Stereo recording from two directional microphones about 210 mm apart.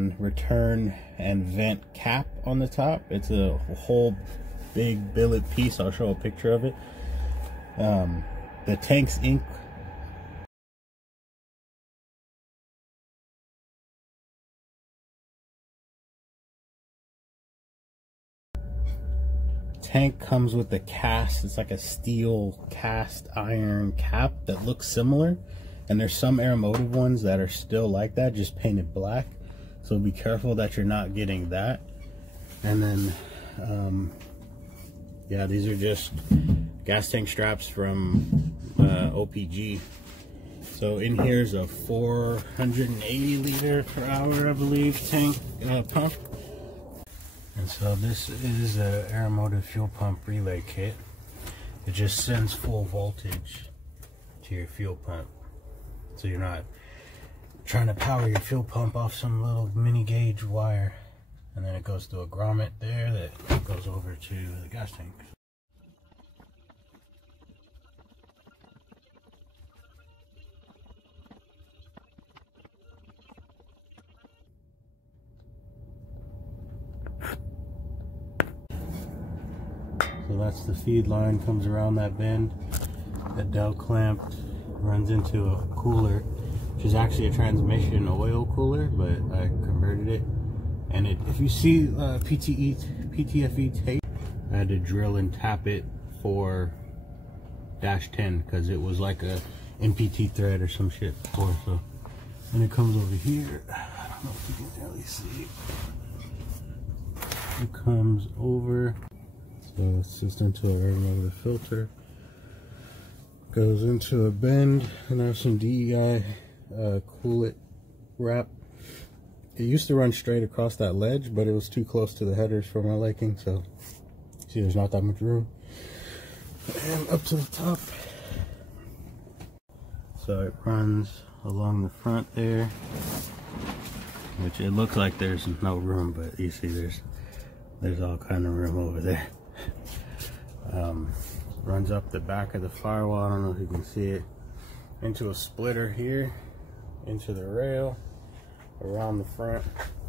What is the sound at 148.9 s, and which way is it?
Speech, 15° right (ahead or behind).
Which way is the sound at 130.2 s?
5° right (ahead or behind).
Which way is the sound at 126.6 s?
Centre (ahead or behind).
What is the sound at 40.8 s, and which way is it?
Speech, 35° right (ahead or behind).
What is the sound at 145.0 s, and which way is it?
Speech, 15° right (ahead or behind).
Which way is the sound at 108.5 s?
Centre (ahead or behind).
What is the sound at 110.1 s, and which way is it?
Speech, 35° left (ahead or behind).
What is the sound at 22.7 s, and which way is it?
Speech, 25° right (ahead or behind).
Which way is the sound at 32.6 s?
20° right (ahead or behind).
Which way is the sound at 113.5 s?
35° left (ahead or behind).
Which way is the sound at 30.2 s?
10° right (ahead or behind).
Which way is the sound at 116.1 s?
15° left (ahead or behind).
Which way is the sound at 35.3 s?
30° right (ahead or behind).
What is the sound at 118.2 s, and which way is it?
Speech, centre (ahead or behind).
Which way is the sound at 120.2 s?
15° left (ahead or behind).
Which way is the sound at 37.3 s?
45° right (ahead or behind).